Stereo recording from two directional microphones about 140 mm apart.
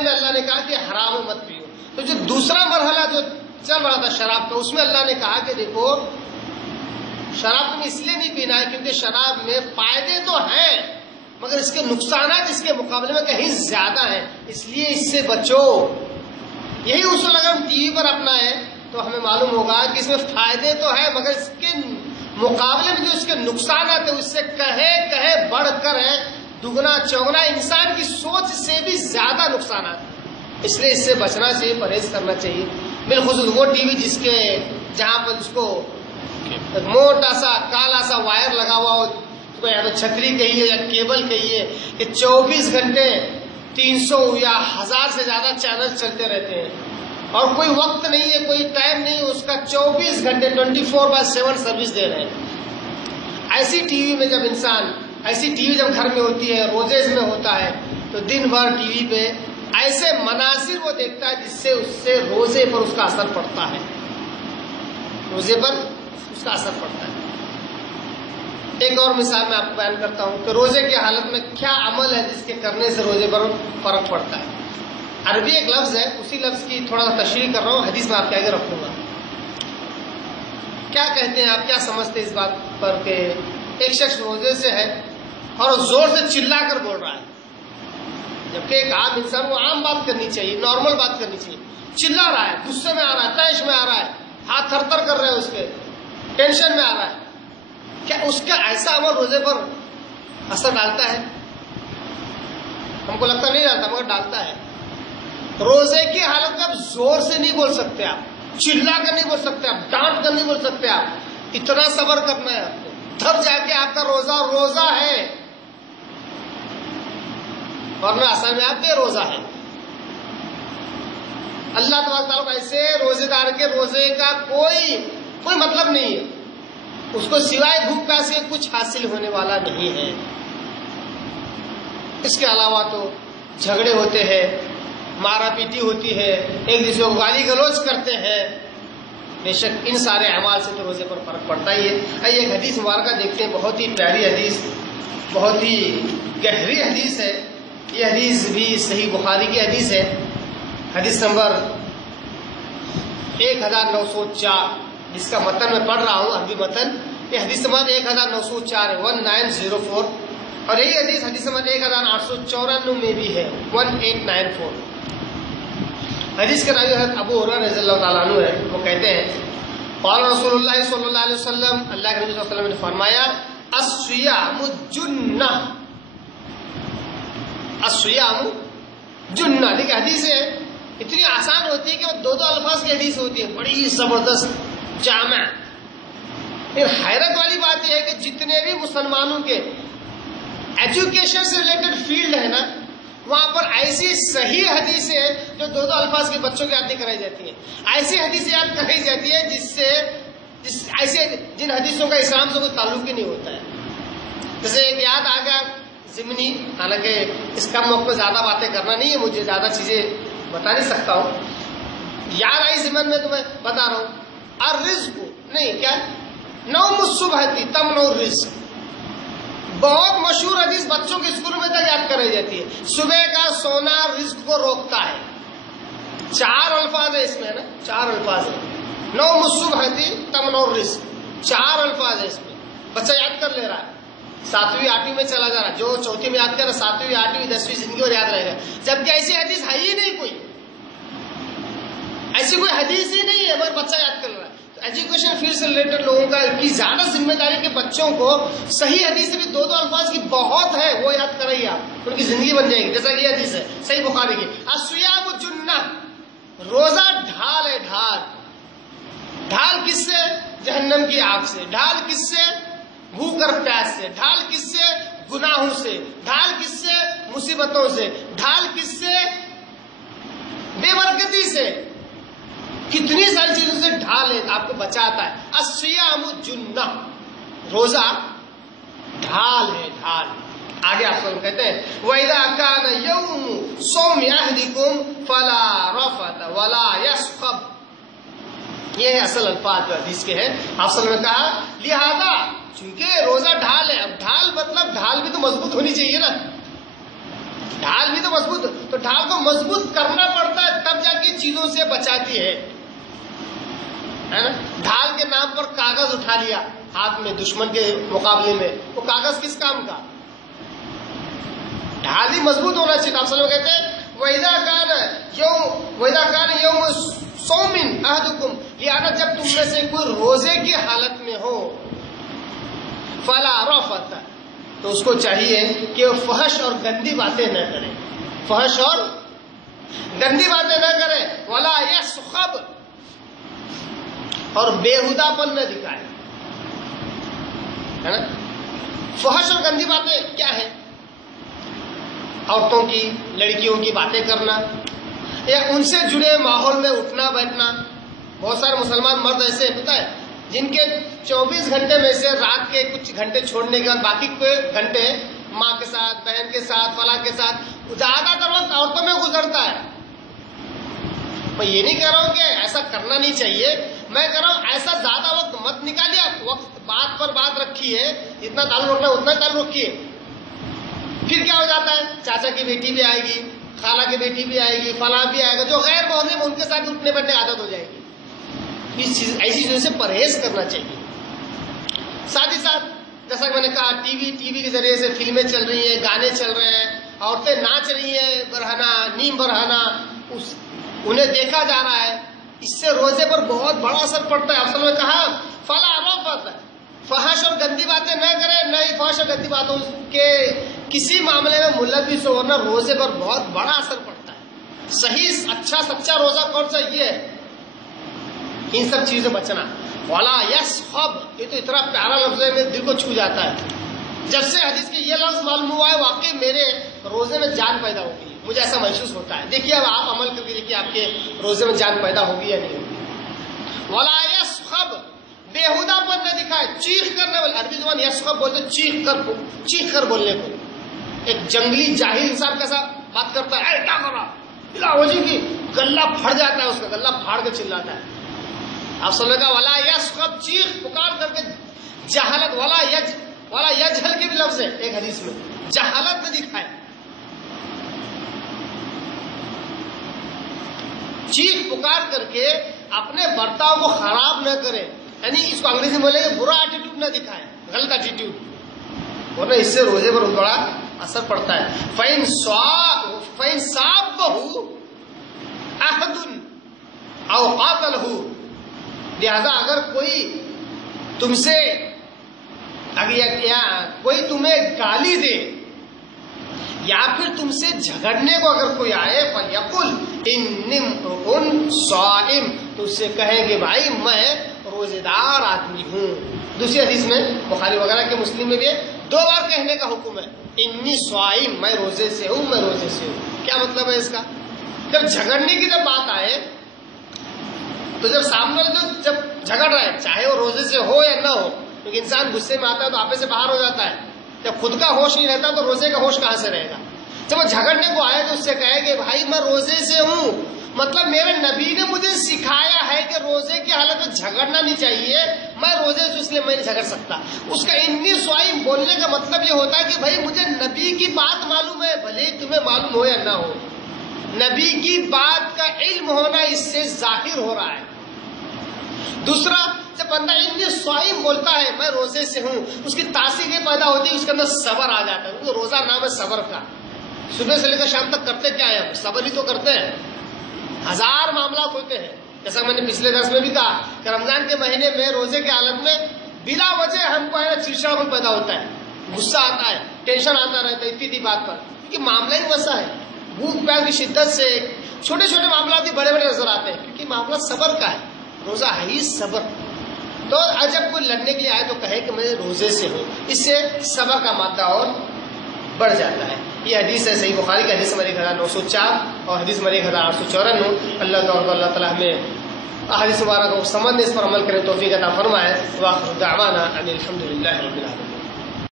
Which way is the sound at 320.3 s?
15° left (ahead or behind).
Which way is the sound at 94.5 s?
20° left (ahead or behind).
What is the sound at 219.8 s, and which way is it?
A man's voice, 10° left (ahead or behind).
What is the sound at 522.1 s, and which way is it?
A man's voice, 15° left (ahead or behind).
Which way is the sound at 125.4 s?
20° left (ahead or behind).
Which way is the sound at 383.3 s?
10° left (ahead or behind).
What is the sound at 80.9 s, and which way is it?
A woman's voice, 20° left (ahead or behind).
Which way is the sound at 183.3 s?
10° left (ahead or behind).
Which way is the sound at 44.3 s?
15° left (ahead or behind).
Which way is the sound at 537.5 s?
20° left (ahead or behind).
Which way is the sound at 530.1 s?
25° left (ahead or behind).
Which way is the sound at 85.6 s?
10° left (ahead or behind).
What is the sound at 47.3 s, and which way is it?
A man's voice, 20° left (ahead or behind).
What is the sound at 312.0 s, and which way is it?
A man's voice, 15° left (ahead or behind).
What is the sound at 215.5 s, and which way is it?
A man's voice, 20° left (ahead or behind).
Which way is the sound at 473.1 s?
20° left (ahead or behind).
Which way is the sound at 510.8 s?
20° left (ahead or behind).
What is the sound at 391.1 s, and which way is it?
A man's voice, 15° left (ahead or behind).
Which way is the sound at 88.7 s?
20° left (ahead or behind).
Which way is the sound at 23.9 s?
10° left (ahead or behind).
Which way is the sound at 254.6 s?
20° left (ahead or behind).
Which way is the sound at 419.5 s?
25° left (ahead or behind).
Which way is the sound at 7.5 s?
20° left (ahead or behind).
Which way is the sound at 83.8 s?
25° left (ahead or behind).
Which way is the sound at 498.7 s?
20° left (ahead or behind).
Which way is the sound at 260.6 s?
25° left (ahead or behind).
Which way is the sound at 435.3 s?
15° left (ahead or behind).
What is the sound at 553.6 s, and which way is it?
A woman's voice, 20° left (ahead or behind).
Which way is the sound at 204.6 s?
5° left (ahead or behind).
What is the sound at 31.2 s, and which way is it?
A man's voice, 25° left (ahead or behind).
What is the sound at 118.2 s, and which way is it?
A man's voice, 20° left (ahead or behind).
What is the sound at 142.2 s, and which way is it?
A woman's voice, 20° left (ahead or behind).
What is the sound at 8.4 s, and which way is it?
A woman's voice, 10° left (ahead or behind).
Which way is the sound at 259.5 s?
5° left (ahead or behind).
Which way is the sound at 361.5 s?
10° left (ahead or behind).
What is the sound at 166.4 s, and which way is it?
A man's voice, 20° left (ahead or behind).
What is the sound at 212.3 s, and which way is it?
A man's voice, 15° left (ahead or behind).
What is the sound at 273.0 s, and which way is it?
A man's voice, 15° left (ahead or behind).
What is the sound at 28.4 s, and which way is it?
A man's voice, 20° left (ahead or behind).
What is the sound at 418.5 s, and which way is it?
A man's voice, 10° left (ahead or behind).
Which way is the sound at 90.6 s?
10° left (ahead or behind).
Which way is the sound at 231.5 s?
10° left (ahead or behind).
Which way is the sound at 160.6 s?
15° left (ahead or behind).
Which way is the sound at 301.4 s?
20° left (ahead or behind).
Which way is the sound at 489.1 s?
15° left (ahead or behind).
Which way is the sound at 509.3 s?
10° left (ahead or behind).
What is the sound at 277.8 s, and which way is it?
A woman's voice, 10° left (ahead or behind).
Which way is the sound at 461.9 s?
15° left (ahead or behind).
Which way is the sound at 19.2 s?
25° left (ahead or behind).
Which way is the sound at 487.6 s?
25° left (ahead or behind).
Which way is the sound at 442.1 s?
10° left (ahead or behind).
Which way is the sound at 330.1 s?
15° left (ahead or behind).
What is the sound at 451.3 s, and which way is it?
A man's voice, 15° left (ahead or behind).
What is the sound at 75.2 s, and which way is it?
A woman's voice, 20° left (ahead or behind).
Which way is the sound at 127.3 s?
15° left (ahead or behind).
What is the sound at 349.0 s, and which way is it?
A woman's voice, 10° left (ahead or behind).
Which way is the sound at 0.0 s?
20° left (ahead or behind).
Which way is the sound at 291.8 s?
20° left (ahead or behind).